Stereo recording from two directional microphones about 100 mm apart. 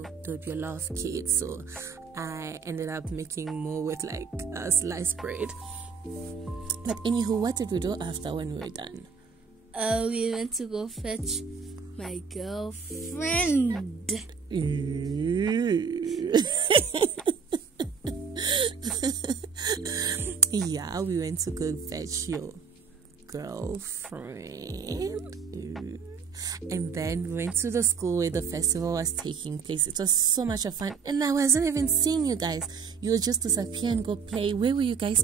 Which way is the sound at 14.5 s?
45° right (ahead or behind).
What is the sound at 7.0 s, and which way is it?
Speech, 45° right (ahead or behind).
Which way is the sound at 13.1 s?
15° left (ahead or behind).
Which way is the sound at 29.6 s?
50° right (ahead or behind).